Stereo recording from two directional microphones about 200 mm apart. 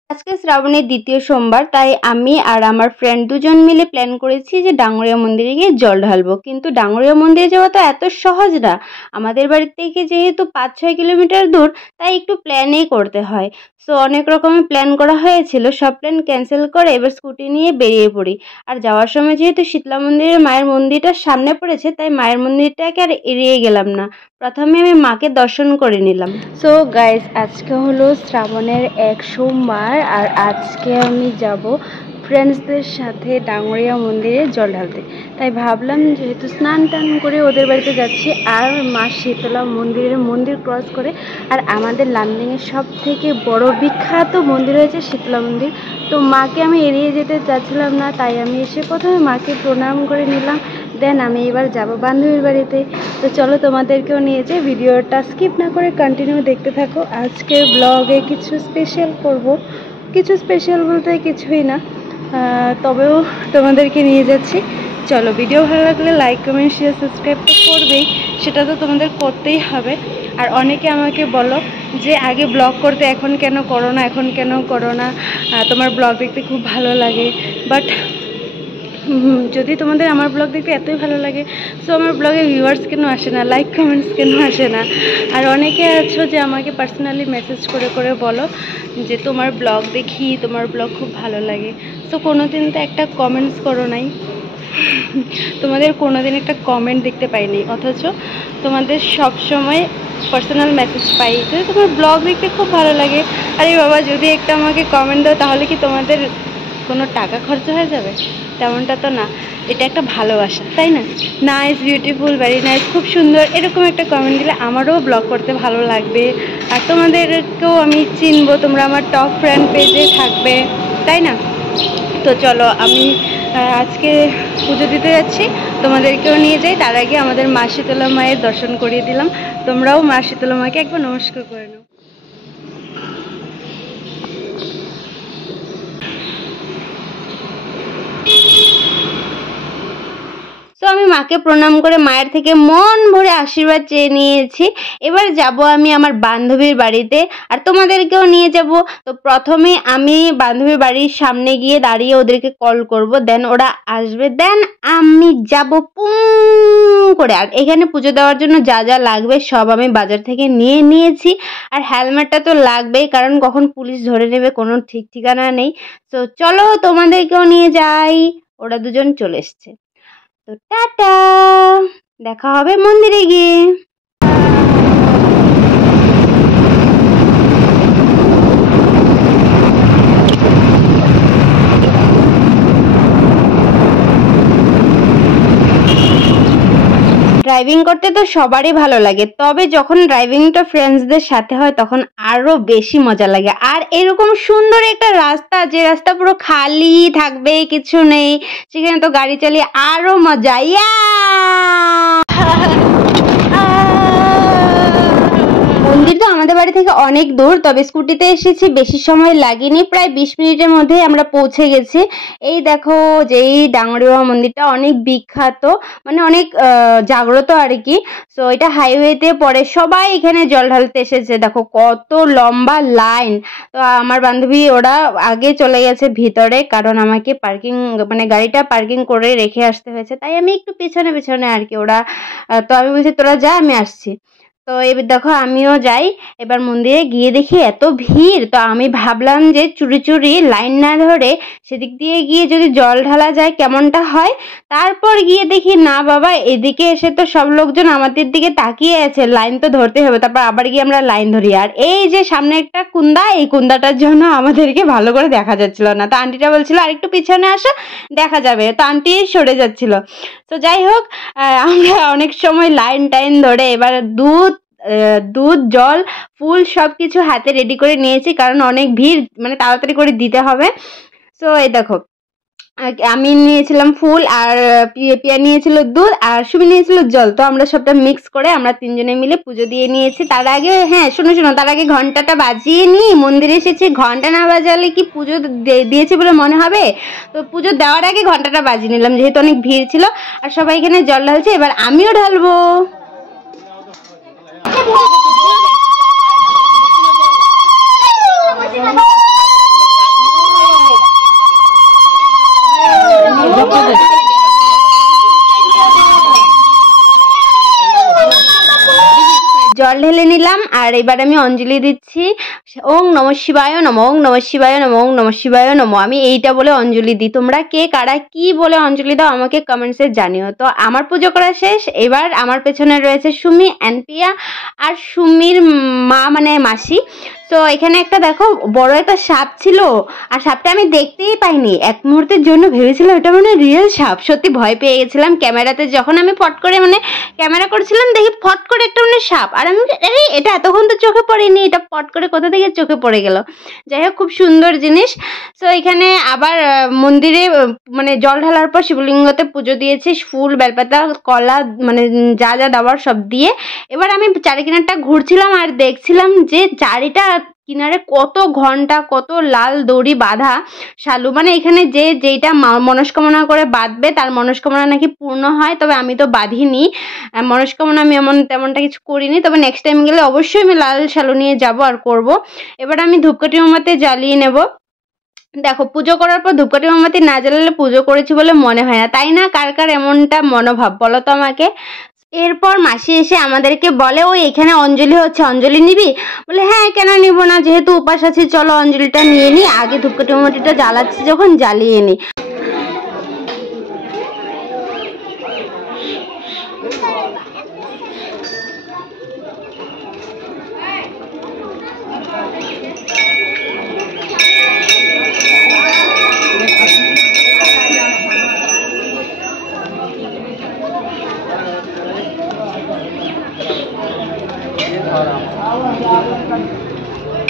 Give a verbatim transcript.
আজকে শ্রাবণের দ্বিতীয় সোমবার, তাই আমি আর আমার ফ্রেন্ড দুজন মিলে প্ল্যান করেছি যে ডাঙ্গরিয়া মন্দিরে গিয়ে জল ঢালবো। কিন্তু ডাঙ্গরিয়া মন্দিরে যাওয়া তো এত সহজ না, আমাদের বাড়ি থেকে যেহেতু পাঁচ ছয় কিলোমিটার দূর, তাই একটু প্ল্যানেই করতে হয়। সো অনেক রকমের প্ল্যান করা হয়েছিল, সব প্ল্যান ক্যান্সেল করে এবার স্কুটি নিয়ে বেরিয়ে পড়ি। আর যাওয়ার সময় যেহেতু শীতলা মন্দিরের মায়ের মন্দিরটা সামনে পড়েছে, তাই মায়ের মন্দিরটাকে আর এড়িয়ে গেলাম না, প্রথমে আমি মাকে দর্শন করে নিলাম। সো গাইজ, আজকে হলো শ্রাবণের এক সোমবার, আর আজকে আমি যাব ফ্রেন্ডসদের সাথে ডাঙ্গরিয়া মন্দিরে জল ঢালতে। তাই ভাবলাম যেহেতু স্নান টান করে ওদের বাড়িতে যাচ্ছি, আর মা শীতলা মন্দিরের মন্দির ক্রস করে, আর আমাদের লামডিংয়ের সব থেকে বড় বিখ্যাত মন্দির হয়েছে শীতলা মন্দির, তো মাকে আমি এড়িয়ে যেতে চাচ্ছিলাম না। তাই আমি এসে প্রথমে মাকে প্রণাম করে নিলাম, দেন আমি এবার যাব বান্ধবীর বাড়িতে। তো চলো তোমাদেরকেও নিয়েছে, ভিডিওটা স্কিপ না করে কন্টিনিউ দেখতে থাকো। আজকের ব্লগে কিছু স্পেশাল করব, কিছু স্পেশাল বলতে কিছুই না, তবেও তোমাদেরকে নিয়ে যাচ্ছি। চলো, ভিডিও ভালো লাগলে লাইক কমেন্ট শেয়ার সাবস্ক্রাইব তো করবেই, সেটা তো তোমাদের করতেই হবে। আর অনেকে আমাকে বলো যে আগে ব্লগ করতে এখন কেন করো না, এখন কেন করো না, তোমার ব্লগ দেখতে খুব ভালো লাগে। বাট যদি তোমাদের আমার ব্লগ দেখতে এতই ভালো লাগে, সো আমার ব্লগে ভিউয়ার্স কেন আসে না, লাইক কমেন্টস কেন আসে না? আর অনেকে আছো যে আমাকে পার্সোনালি মেসেজ করে করে বলো যে তোমার ব্লগ দেখি, তোমার ব্লগ খুব ভালো লাগে। সো কোনো দিন তো একটা কমেন্টস করো নাই, তোমাদের কোনো দিন একটা কমেন্ট দেখতে পাইনি, অথচ তোমাদের সব সময় পার্সোনাল মেসেজ পাই যে তোমার ব্লগ দেখতে খুব ভালো লাগে। আরে বাবা, যদি একটা আমাকে কমেন্ট দাও তাহলে কি তোমাদের কোনো টাকা খরচ হয়ে যাবে? তেমনটা তো না, এটা একটা ভালোবাসা, তাই না? নাইস, বিউটিফুল, ভেরি নাইস, খুব সুন্দর, এরকম একটা কমেন্ট দিলে আমারও ব্লগ করতে ভালো লাগবে, আর তোমাদেরকেও আমি চিনবো, তোমরা আমার টপ ফ্রেন্ড পেজে থাকবে, তাই না? তো চলো, আমি আজকে পুজো দিতে যাচ্ছি, তোমাদেরকেও নিয়ে যাই। তার আগে আমাদের মা শীতলা মায়ের দর্শন করিয়ে দিলাম, তোমরাও মা শীতলা মাকে একবার নমস্কার করে নাও। তো আমি মাকে প্রণাম করে মায়ের থেকে মন ভরে আশীর্বাদ চেয়ে নিয়েছি। এবার যাব আমি আমার বান্ধবীর বাড়িতে, আর তোমাদেরকেও নিয়ে যাব। তো প্রথমে আমি বান্ধবীর বাড়ির সামনে গিয়ে দাঁড়িয়ে ওদেরকে কল করব, দেন ওরা আসবে, দেন আমি যাব পুং করে। আর এখানে পুজো দেওয়ার জন্য যা যা লাগবে সব আমি বাজার থেকে নিয়ে নিয়েছি। আর হেলমেটটা তো লাগবেই, কারণ কখন পুলিশ ধরে নেবে কোনো ঠিক ঠিকানা নেই। তো চলো, তোমাদেরকেও নিয়ে যাই। ওরা দুজন চলে এসছে, তো টাটা, দেখা হবে মন্দিরে গিয়ে। ড্রাইভিং করতে তো সবারই ভালো লাগে, তবে যখন ড্রাইভিংটা ফ্রেন্ডসদের সাথে হয় তখন আরো বেশি মজা লাগে। আর এরকম সুন্দর একটা রাস্তা, যে রাস্তা পুরো খালি থাকবে, কিছু নেই, সেখানে তো গাড়ি চালিয়ে আরো মজা। ইয়া মন্দির তো আমাদের বাড়ি থেকে অনেক দূর, তবে স্কুটিতে এসেছি, বেশি সময় লাগেনি, প্রায় বিশ মিনিটের মধ্যেই আমরা পৌঁছে গেছি। এই দেখো যে এই ডাঙ্গরিয়া মন্দিরটা অনেক বিখ্যাত, মানে অনেক জাগ্রত আর কি। সো এটা হাইওয়েতে পড়ে, সবাই এখানে জল ঢালতে এসেছে। দেখো কত লম্বা লাইন, তো আমার বান্ধবী ওরা আগে চলে গেছে ভিতরে, কারণ আমাকে পার্কিং মানে গাড়িটা পার্কিং করে রেখে আসতে হয়েছে, তাই আমি একটু পেছনে পেছনে আর কি। ওরা তো আমি বলছি তোরা যা, আমি আসছি। তো এবার দেখো আমিও যাই। এবার মন্দিরে গিয়ে দেখি এত ভিড়। তো আমি ভাবলাম যে চুরি চুরি লাইন না ধরে সেদিক দিয়ে গিয়ে যদি জল ঢালা যায় কেমনটা হয়। তারপর গিয়ে দেখি না বাবা, এদিকে এসে তো সব লোকজন আমাদের দিকে তাকিয়ে আছে, লাইন তো ধরতে হবে। তারপর আবার গিয়ে আমরা লাইন ধরি। আর এই যে সামনে একটা কুন্দা, এই কুন্দাটার জন্য আমাদেরকে ভালো করে দেখা যাচ্ছিল না। তো আন্টিটা বলছিল আর একটু পিছনে আসো, দেখা যাবে। তো আন্টি সরে যাচ্ছিল। তো যাই হোক, আমরা অনেক সময় লাইন টাইন ধরে এবার দুধ দুধ জল ফুল সব কিছু হাতে রেডি করে নিয়েছি, কারণ অনেক ভিড়, মানে তাড়াতাড়ি করে দিতে হবে। সো এই দেখো আমি নিয়েছিলাম ফুল, আর পিয়া নিয়েছিল দুধ, আর সুমি নিয়েছিল জল। তো আমরা সবটা মিক্স করে আমরা তিনজনে মিলে পুজো দিয়ে নিয়েছি। তার আগে হ্যাঁ শোনো শোনো তার আগে ঘন্টাটা বাজিয়ে নিই। মন্দিরে এসেছি, ঘন্টা না বাজালে কি পুজো দিয়েছি বলে মনে হবে? তো পুজো দেওয়ার আগে ঘন্টাটা বাজিয়ে নিলাম, যেহেতু অনেক ভিড় ছিল। আর সবাই এখানে জল ঢালছে, এবার আমিও ঢালবো। জল ঢেলে নিলাম, আর এবার আমি অঞ্জলি দিচ্ছি। ওং নমঃ শিবায় নম, ওং নমঃ শিবায় নম, ওং নমঃ শিবায় নম। আমি এইটা বলে অঞ্জলি দিই। তোমরা কে কারা কি বলে অঞ্জলি দাও আমাকে কমেন্টসে জানিও। তো আমার পুজো করা শেষ। এবার আমার পেছনে রয়েছে সুমি অ্যান্ড পিয়া আর সুমির মা মানে মাসি। তো এখানে একটা দেখো বড় একটা সাপ ছিল, আর সাপটা আমি দেখতেই পাইনি। এক মুহূর্তের জন্য ভেবেছিলাম এটা মানে রিয়েল সাপ। সত্যি ভয় পেয়ে গেছিলাম। ক্যামেরাতে যখন আমি ফট করে মানে ক্যামেরা করছিলাম দেখি ফট করে একটা মানে সাপ, আর আমি এই এটা এতক্ষণ তো চোখে পড়েনি, এটা ফট করে কোথা থেকে চোখে পড়ে গেল। যাই হোক খুব সুন্দর জিনিস। তো এখানে আবার মন্দিরে মানে জল ঢালার পর শিবলিঙ্গতে পুজো দিয়েছি, ফুল বেলপাতা কলা মানে যা যা দেওয়ার সব দিয়ে। এবার আমি চারি কিনারটা ঘুরছিলাম আর দেখছিলাম যে চারিটা কিনারে কত ঘন্টা, কত লাল দড়ি বাঁধা শালু। মানে এখানে যে যেটা মনস্কামনা করে বাঁধবে তার মনস্কামনা নাকি পূর্ণ হয়। তবে আমি তো বাঁধিনি মনস্কামনা, আমি এমন তেমনটা কিছু করিনি। তবে নেক্সট টাইম গেলে অবশ্যই আমি লাল শালু নিয়ে যাব আর করব। এবার আমি ধূপকাঠি মোমবাতি জ্বালিয়ে নেব। দেখো পুজো করার পর ধূপকাঠি মোমবাতি না জ্বালালে পুজো করেছি বলে মনে হয় না, তাই না? কার কার এমনটা মনোভাব বলো তো আমাকে। এরপর মাসি এসে আমাদেরকে বলে ওই এখানে অঞ্জলি হচ্ছে, অঞ্জলি নিবি? বলে হ্যাঁ কেন নিব না, যেহেতু উপাস আছি চলো অঞ্জলিটা নিয়ে নিই। আগে ধূপকাঠি মোমবাতিটা জ্বালাচ্ছি যখন জ্বালিয়ে নিই।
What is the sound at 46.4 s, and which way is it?
A woman's voice, centre (ahead or behind).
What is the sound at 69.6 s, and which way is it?
A woman's voice, 5° right (ahead or behind).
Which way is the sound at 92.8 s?
Centre (ahead or behind).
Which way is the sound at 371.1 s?
Centre (ahead or behind).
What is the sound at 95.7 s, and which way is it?
Speech, centre (ahead or behind).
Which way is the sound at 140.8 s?
5° left (ahead or behind).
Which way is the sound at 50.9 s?
Centre (ahead or behind).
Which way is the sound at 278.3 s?
10° left (ahead or behind).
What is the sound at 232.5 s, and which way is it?
A woman's voice, 15° left (ahead or behind).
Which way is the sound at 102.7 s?
5° right (ahead or behind).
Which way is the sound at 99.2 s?
5° right (ahead or behind).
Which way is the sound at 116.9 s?
Centre (ahead or behind).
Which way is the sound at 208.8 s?
20° left (ahead or behind).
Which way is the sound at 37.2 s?
Centre (ahead or behind).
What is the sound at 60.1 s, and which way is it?
A woman's voice, centre (ahead or behind).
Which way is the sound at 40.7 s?
5° left (ahead or behind).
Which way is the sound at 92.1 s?
5° right (ahead or behind).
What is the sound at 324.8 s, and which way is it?
A woman's voice, centre (ahead or behind).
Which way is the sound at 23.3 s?
5° left (ahead or behind).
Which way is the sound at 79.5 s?
10° right (ahead or behind).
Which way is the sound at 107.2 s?
Centre (ahead or behind).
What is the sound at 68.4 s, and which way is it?
A woman's voice, centre (ahead or behind).